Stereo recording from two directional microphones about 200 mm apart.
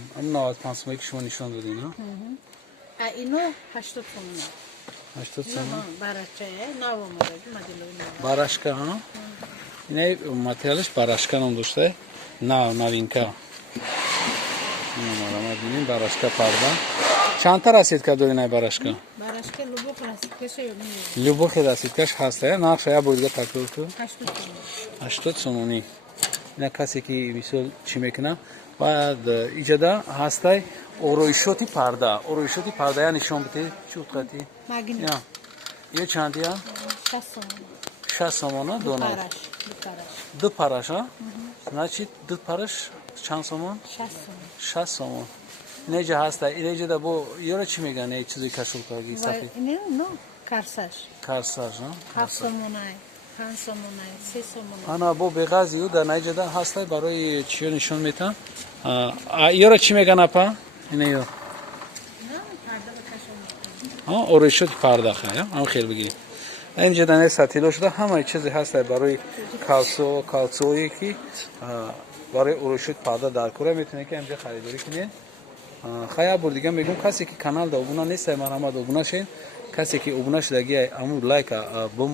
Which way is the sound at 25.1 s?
30° right (ahead or behind).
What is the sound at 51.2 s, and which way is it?
Speech, 15° right (ahead or behind).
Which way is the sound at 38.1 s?
10° right (ahead or behind).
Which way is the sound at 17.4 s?
20° right (ahead or behind).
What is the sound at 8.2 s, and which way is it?
Speech, 20° right (ahead or behind).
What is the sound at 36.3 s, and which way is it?
Speech, centre (ahead or behind).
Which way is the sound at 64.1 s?
30° right (ahead or behind).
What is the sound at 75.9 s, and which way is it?
Speech, 15° right (ahead or behind).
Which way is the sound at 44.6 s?
15° right (ahead or behind).